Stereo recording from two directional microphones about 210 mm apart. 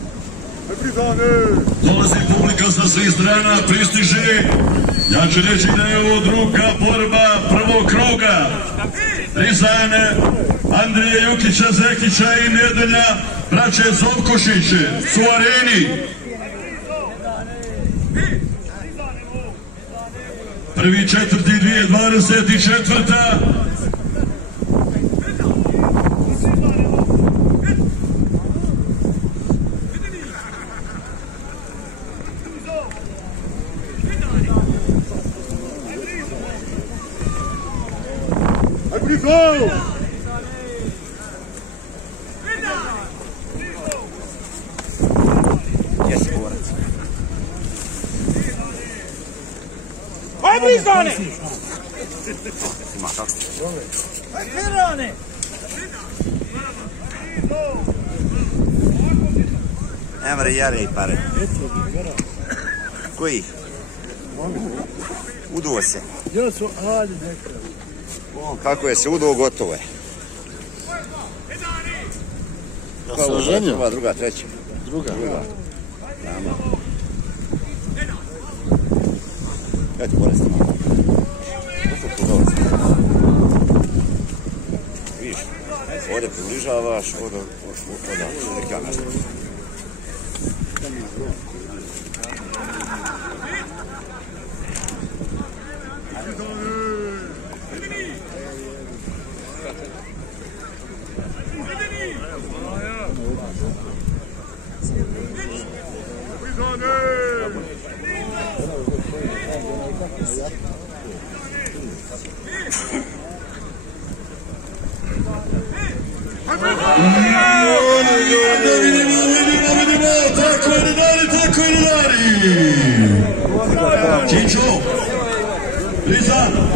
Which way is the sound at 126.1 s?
50° right (ahead or behind).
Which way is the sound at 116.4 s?
60° right (ahead or behind).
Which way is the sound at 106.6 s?
55° right (ahead or behind).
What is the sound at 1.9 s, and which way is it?
A man's voice, 55° right (ahead or behind).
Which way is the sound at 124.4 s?
50° right (ahead or behind).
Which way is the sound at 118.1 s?
55° right (ahead or behind).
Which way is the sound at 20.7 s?
60° right (ahead or behind).